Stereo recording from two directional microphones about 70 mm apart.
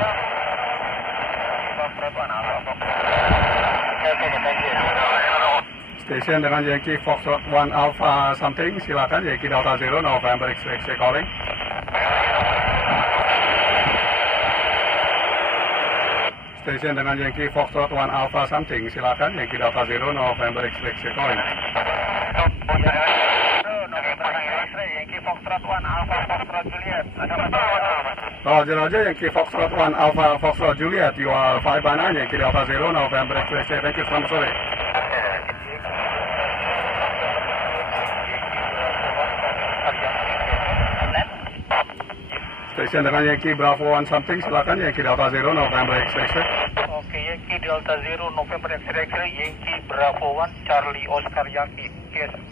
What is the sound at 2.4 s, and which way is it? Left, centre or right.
Radio, left.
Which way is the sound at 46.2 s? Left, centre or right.
Left.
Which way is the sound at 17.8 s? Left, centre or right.
Left.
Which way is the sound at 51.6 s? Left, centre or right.
Left.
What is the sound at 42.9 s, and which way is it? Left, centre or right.
Speech, left.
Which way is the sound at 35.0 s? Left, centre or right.
Left.